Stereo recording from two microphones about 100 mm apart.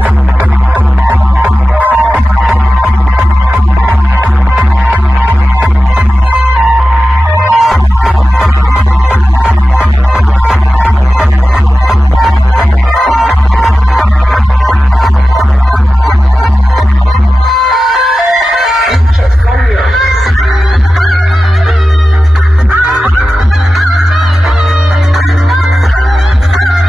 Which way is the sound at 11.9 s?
Centre (ahead or behind).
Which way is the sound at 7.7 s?
Centre (ahead or behind).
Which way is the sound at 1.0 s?
15° right (ahead or behind).